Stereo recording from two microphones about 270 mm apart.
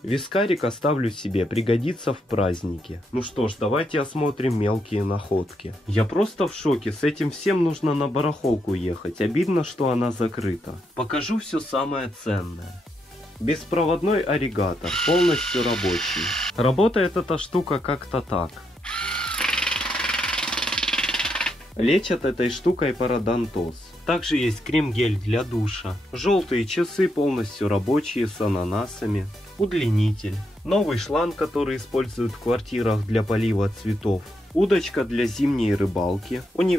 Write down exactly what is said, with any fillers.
Вискарик оставлю себе, пригодится в празднике. Ну что ж, давайте осмотрим мелкие находки. Я просто в шоке, с этим всем нужно на барахолку ехать. Обидно, что она закрыта. Покажу все самое ценное. Беспроводной агрегатор, полностью рабочий. Работает эта штука как-то так. Лечат этой штукой пародонтоз. Также есть крем-гель для душа. Желтые часы, полностью рабочие, с ананасами. Удлинитель. Новый шланг, который используют в квартирах для полива цветов. Удочка для зимней рыбалки.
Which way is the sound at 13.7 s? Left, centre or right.
Left.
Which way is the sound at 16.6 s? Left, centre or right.
Left.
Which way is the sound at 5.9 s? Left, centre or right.
Centre.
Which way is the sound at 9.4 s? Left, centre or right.
Centre.